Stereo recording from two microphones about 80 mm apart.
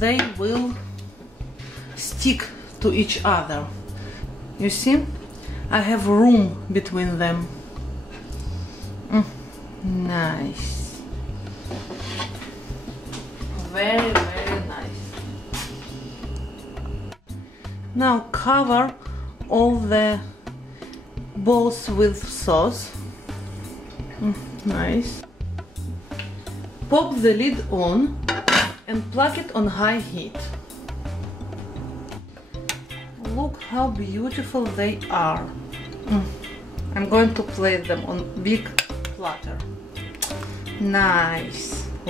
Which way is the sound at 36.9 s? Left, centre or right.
Left.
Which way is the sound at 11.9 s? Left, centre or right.
Centre.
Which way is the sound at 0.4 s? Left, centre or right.
Left.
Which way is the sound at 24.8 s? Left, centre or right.
Left.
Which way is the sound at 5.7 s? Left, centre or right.
Left.